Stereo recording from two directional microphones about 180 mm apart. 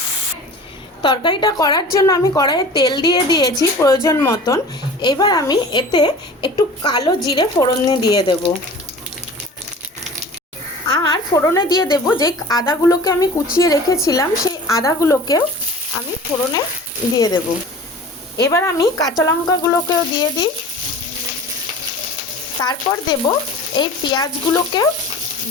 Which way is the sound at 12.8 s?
20° left (ahead or behind).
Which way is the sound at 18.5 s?
20° left (ahead or behind).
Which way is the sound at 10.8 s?
25° left (ahead or behind).